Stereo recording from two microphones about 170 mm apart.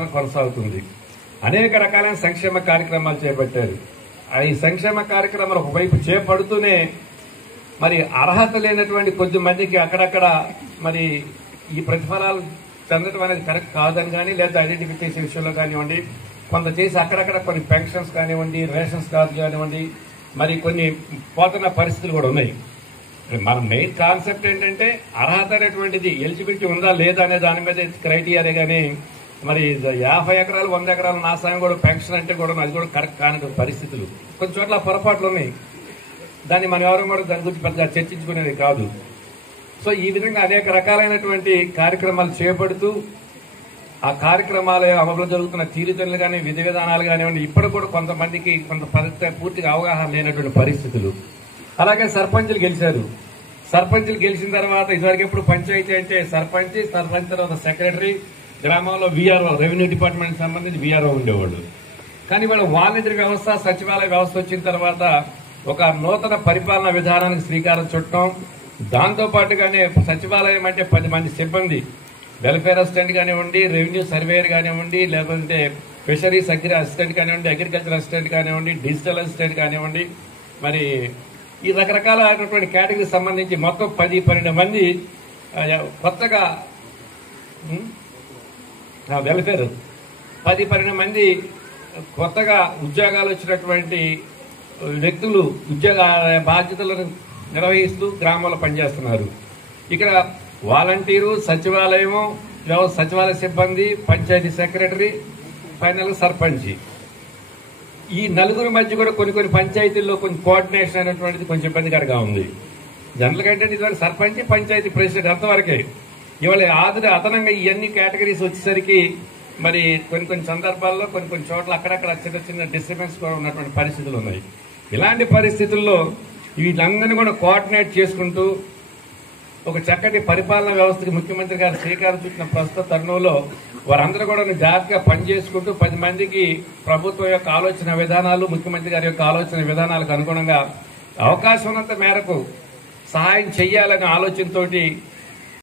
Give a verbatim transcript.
కొనసాగుతుంది. అనేక రకాలైన సంక్షేమ కార్యక్రమాలు చేపట్టారు. ఈ సంక్షేమ కార్యక్రమాలు ఒకవైపు చేపడుతూనే మరి అర్హత లేనటువంటి కొద్ది మందికి అక్కడక్కడ మరి ఈ ప్రతిఫలాలు చెందడం అనేది కరెక్ట్ కాదని కానీ లేదా ఐడెంటిఫై చేసే విషయంలో కానివ్వండి, కొంత చేసి అక్కడక్కడ కొన్ని పెన్షన్స్ కానివ్వండి, రేషన్స్ కార్డు కానివ్వండి, మరి కొన్ని పోతున్న పరిస్థితులు కూడా ఉన్నాయి. మన మెయిన్ కాన్సెప్ట్ ఏంటంటే అర్హత అనేటువంటిది ఎలిజిబిలిటీ ఉందా లేదా అనే దాని మీద క్రైటీరియా. కానీ మరి యాభై ఎకరాలు వంద ఎకరాలు నా సాయం కూడా పెన్షన్ అంటే కూడా అది కూడా కరెక్ట్ కాని పరిస్థితులు. కొన్ని చోట్ల పొరపాట్లు ఉన్నాయి. దాన్ని మనం ఎవరు కూడా దాని గురించి పెద్దగా చర్చించుకునేది కాదు. సో ఈ విధంగా అనేక రకాలైనటువంటి కార్యక్రమాలు చేపడుతూ ఆ కార్యక్రమాల అమలు జరుగుతున్న తీరుతెన్నులు కానీ విధి విధానాలు కానివ్వండి ఇప్పుడు కూడా కొంతమందికి కొంత పూర్తిగా అవగాహన లేనటువంటి పరిస్థితులు. అలాగే సర్పంచులు గెలిచారు. సర్పంచులు గెలిచిన తర్వాత ఇదివరకు ఎప్పుడు పంచాయతీ అంటే సర్పంచ్, సర్పంచ్ తర్వాత సెక్రటరీ, గ్రామంలో వీఆర్ఓ, రెవెన్యూ డిపార్ట్మెంట్ సంబంధించి వీఆర్ఓ ఉండేవాళ్ళు. కానీ వాళ్ళ వాలంటీర్ వ్యవస్థ, సచివాలయ వ్యవస్థ వచ్చిన తర్వాత ఒక నూతన పరిపాలనా విధానానికి శ్రీకారం చుట్టడం, దాంతో పాటుగానే సచివాలయం అంటే పది మంది సిబ్బంది, వెల్ఫేర్ అసిస్టెంట్ కానివ్వండి, రెవెన్యూ సర్వేయర్ కానివ్వండి, లేకపోతే ఫిషరీస్ అగ్రి అసిస్టెంట్ కానివ్వండి, అగ్రికల్చర్ అసిస్టెంట్ కానివ్వండి, డిజిటల్ అసిస్టెంట్ కానివ్వండి, మరి ఈ రకరకాలైనటువంటి కేటగిరీకి సంబంధించి మొత్తం పది పన్నెండు మంది కొత్తగా వెల్ఫేర్ పది పన్నెండు మంది కొత్తగా ఉద్యోగాలు వచ్చినటువంటి వ్యక్తులు ఉద్యోగ బాధ్యతలను నిర్వహిస్తూ గ్రామాల్లో పనిచేస్తున్నారు. ఇక్కడ వాలంటీరు, సచివాలయము, సచివాలయ సిబ్బంది, పంచాయతీ సెక్రటరీ, ఫైనల్ సర్పంచ్, ఈ నలుగురి మధ్య కూడా కొన్ని కొన్ని పంచాయతీల్లో కొంచెం కోఆర్డినేషన్ అనేటువంటిది కొంచెం ఇబ్బందికరంగా ఉంది. జనరల్ గా అంటే ఇదివరకు సర్పంచ్, పంచాయతీ ప్రెసిడెంట్ అంతవరకే. ఇవాళ ఆదరి అదనంగా ఇవన్నీ కేటగిరీస్ వచ్చేసరికి మరి కొన్ని కొన్ని సందర్భాల్లో కొన్ని కొన్ని చోట్ల అక్కడక్కడ చిన్న చిన్న డిస్టర్బెన్స్ కూడా ఉన్నటువంటి పరిస్థితులు ఉన్నాయి. ఇలాంటి పరిస్థితుల్లో వీళ్ళందరినీ కూడా కోఆర్డినేట్ చేసుకుంటూ ఒక చక్కటి పరిపాలనా వ్యవస్థకి ముఖ్యమంత్రి గారు శ్రీకారం చుట్టిన ప్రస్తుత తరుణంలో వారందరూ కూడా జాగ్రత్తగా పనిచేసుకుంటూ పది మందికి ప్రభుత్వం యొక్క ఆలోచన విధానాలు, ముఖ్యమంత్రి గారి యొక్క ఆలోచన విధానాలకు అనుగుణంగా అవకాశం ఉన్నంత మేరకు సహాయం చేయాలనే ఆలోచనతోటి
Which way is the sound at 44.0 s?
25° left (ahead or behind).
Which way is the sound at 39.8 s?
30° left (ahead or behind).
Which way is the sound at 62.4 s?
35° left (ahead or behind).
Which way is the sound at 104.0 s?
30° left (ahead or behind).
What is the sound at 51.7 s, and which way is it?
A man's voice, 20° left (ahead or behind).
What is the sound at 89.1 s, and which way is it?
A man's voice, 30° left (ahead or behind).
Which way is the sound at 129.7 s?
30° left (ahead or behind).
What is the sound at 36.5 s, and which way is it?
A man's voice, 30° left (ahead or behind).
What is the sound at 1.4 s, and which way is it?
A man's voice, 30° left (ahead or behind).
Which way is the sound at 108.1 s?
30° left (ahead or behind).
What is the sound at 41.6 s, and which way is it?
A man's voice, 30° left (ahead or behind).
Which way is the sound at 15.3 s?
30° left (ahead or behind).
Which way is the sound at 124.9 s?
30° left (ahead or behind).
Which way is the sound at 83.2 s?
30° left (ahead or behind).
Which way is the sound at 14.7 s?
25° right (ahead or behind).